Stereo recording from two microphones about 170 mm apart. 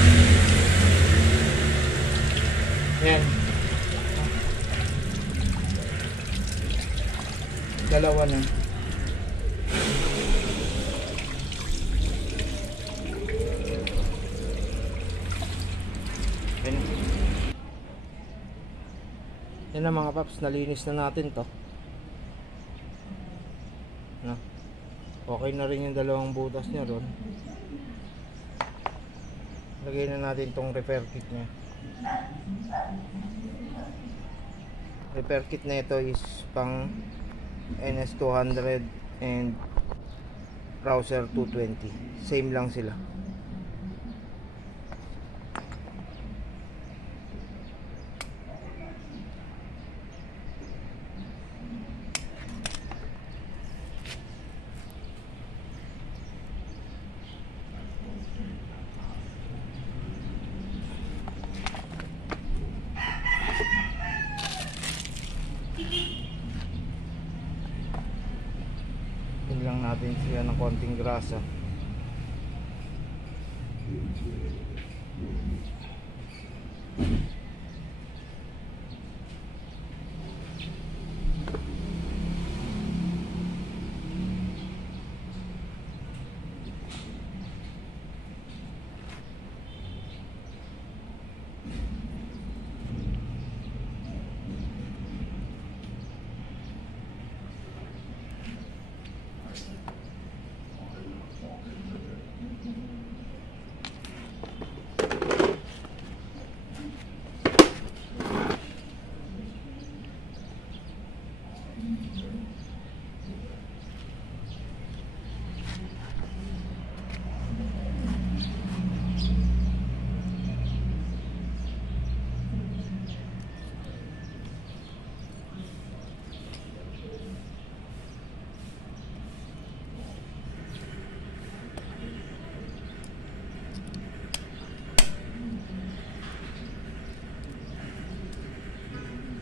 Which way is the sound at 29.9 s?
25° right (ahead or behind).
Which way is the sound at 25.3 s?
30° right (ahead or behind).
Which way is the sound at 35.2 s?
20° right (ahead or behind).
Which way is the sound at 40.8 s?
20° right (ahead or behind).